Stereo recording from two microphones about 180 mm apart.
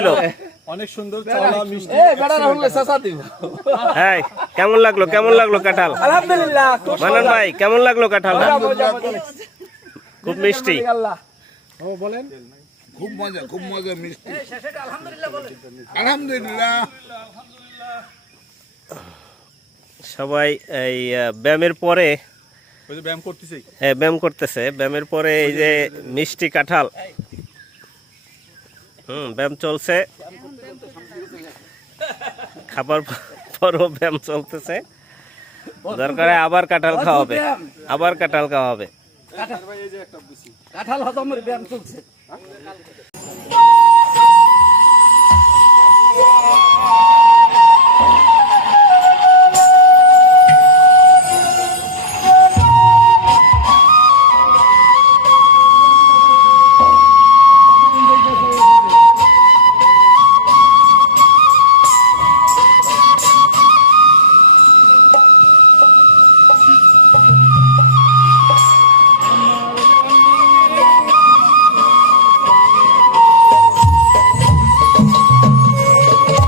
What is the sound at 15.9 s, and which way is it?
Speech, 60° left (ahead or behind).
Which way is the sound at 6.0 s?
10° right (ahead or behind).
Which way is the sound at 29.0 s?
5° left (ahead or behind).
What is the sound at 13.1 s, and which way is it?
A man's voice, 70° left (ahead or behind).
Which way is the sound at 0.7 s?
15° left (ahead or behind).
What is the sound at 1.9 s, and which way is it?
Speech, 25° right (ahead or behind).